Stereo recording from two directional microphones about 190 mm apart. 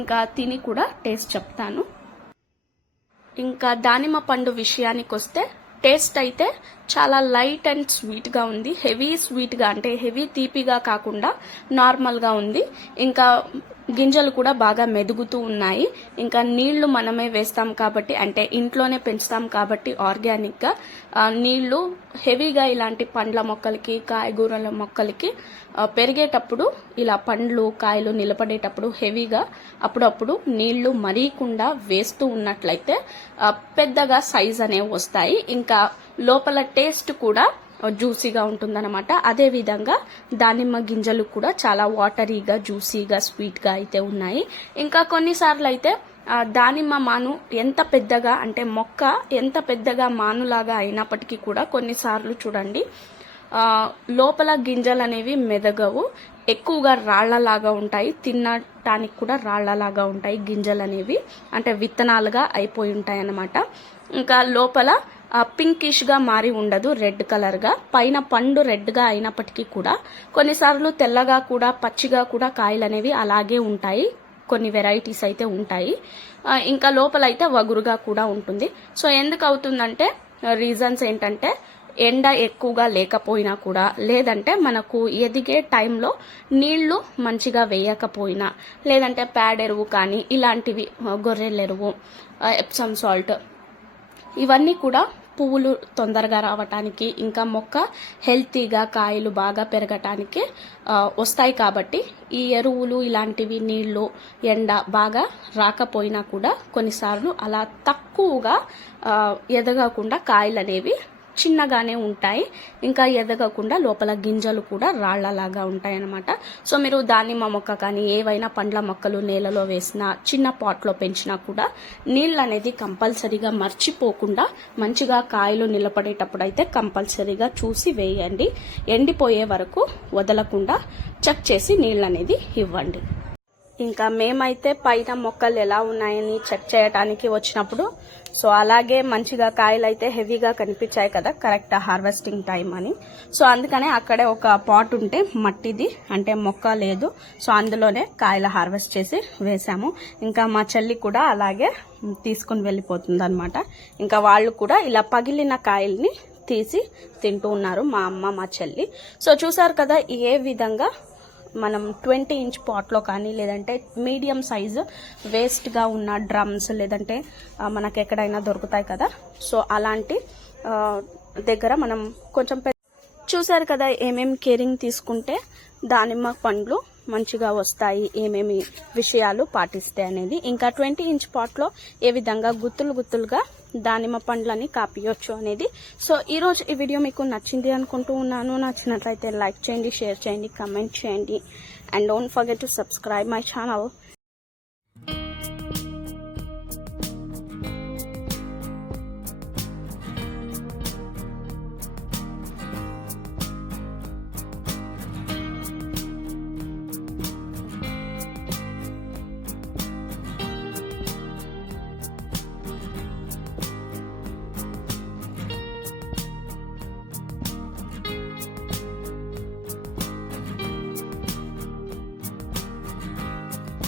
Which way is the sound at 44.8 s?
10° left (ahead or behind).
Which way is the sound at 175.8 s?
15° left (ahead or behind).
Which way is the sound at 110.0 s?
5° left (ahead or behind).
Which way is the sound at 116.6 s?
10° left (ahead or behind).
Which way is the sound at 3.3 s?
10° left (ahead or behind).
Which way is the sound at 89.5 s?
10° left (ahead or behind).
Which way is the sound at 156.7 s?
Centre (ahead or behind).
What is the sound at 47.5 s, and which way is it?
A woman's voice, 15° left (ahead or behind).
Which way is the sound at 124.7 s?
15° left (ahead or behind).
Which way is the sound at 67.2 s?
15° left (ahead or behind).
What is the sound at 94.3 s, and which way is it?
A woman's voice, 10° left (ahead or behind).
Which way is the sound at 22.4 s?
10° left (ahead or behind).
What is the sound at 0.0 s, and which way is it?
A woman's voice, 10° left (ahead or behind).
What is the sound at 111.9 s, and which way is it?
A woman's voice, 15° left (ahead or behind).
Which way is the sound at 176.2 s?
Centre (ahead or behind).